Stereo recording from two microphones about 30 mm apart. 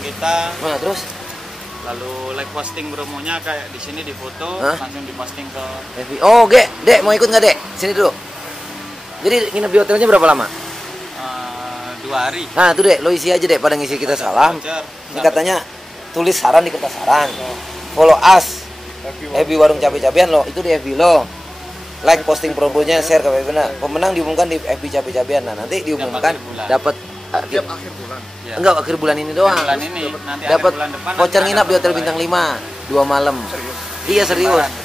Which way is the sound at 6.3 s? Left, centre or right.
Centre.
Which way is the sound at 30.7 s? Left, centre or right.
Right.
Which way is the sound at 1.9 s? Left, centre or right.
Right.